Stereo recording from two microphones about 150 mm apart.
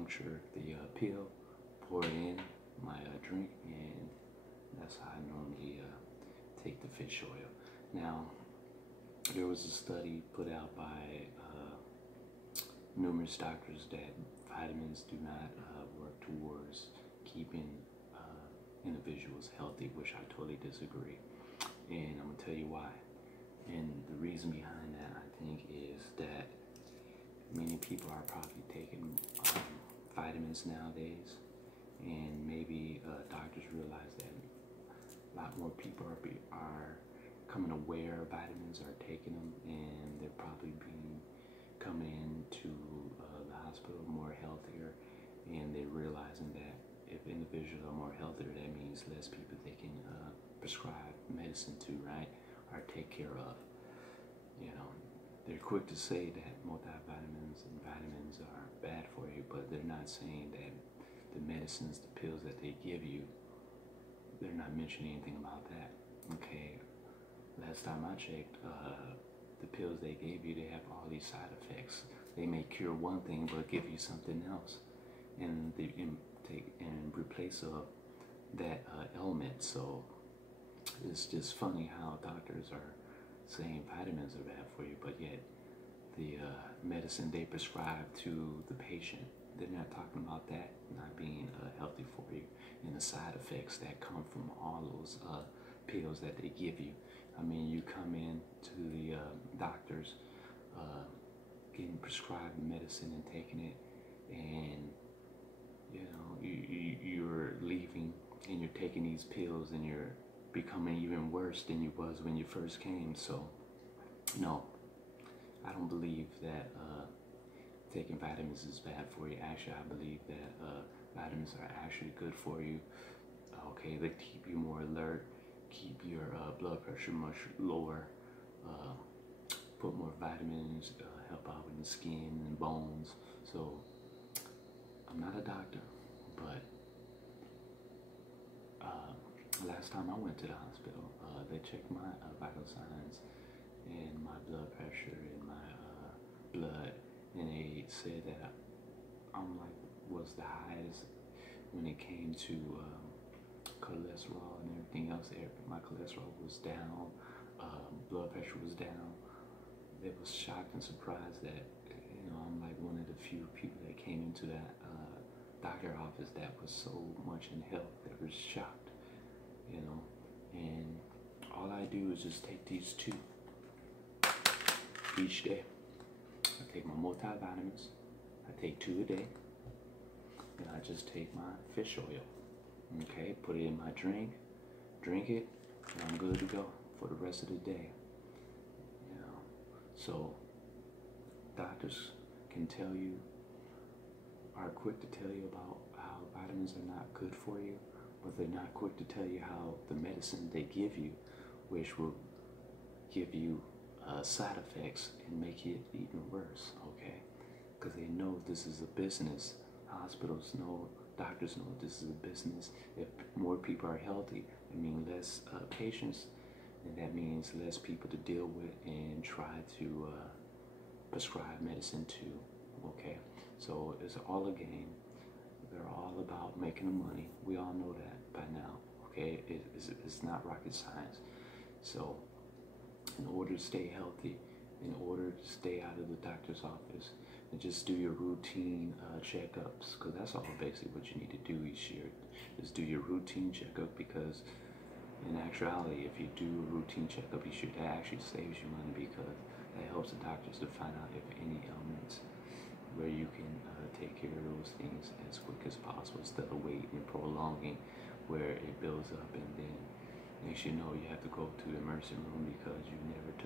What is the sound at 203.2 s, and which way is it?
Speech, 5° right (ahead or behind).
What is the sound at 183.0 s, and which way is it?
Speech, 10° right (ahead or behind).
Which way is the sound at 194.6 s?
5° right (ahead or behind).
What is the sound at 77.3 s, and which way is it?
Speech, 10° right (ahead or behind).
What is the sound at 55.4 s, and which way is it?
Speech, 5° right (ahead or behind).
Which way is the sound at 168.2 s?
10° right (ahead or behind).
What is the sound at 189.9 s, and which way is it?
Speech, 5° right (ahead or behind).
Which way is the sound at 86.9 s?
5° right (ahead or behind).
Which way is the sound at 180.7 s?
10° right (ahead or behind).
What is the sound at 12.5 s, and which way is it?
Speech, 5° right (ahead or behind).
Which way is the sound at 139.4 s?
5° right (ahead or behind).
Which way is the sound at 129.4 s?
5° right (ahead or behind).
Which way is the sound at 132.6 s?
5° right (ahead or behind).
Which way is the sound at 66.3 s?
5° right (ahead or behind).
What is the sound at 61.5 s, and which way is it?
Speech, centre (ahead or behind).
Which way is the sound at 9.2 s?
5° right (ahead or behind).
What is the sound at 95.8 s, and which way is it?
Speech, 5° right (ahead or behind).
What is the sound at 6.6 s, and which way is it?
Speech, 10° right (ahead or behind).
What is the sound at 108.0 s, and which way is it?
Speech, 5° right (ahead or behind).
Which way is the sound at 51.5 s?
5° right (ahead or behind).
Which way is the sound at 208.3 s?
5° right (ahead or behind).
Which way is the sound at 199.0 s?
5° right (ahead or behind).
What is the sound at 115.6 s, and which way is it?
Speech, 5° right (ahead or behind).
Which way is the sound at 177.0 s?
5° right (ahead or behind).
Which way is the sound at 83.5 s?
5° right (ahead or behind).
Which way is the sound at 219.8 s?
5° right (ahead or behind).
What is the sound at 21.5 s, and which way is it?
Speech, 5° right (ahead or behind).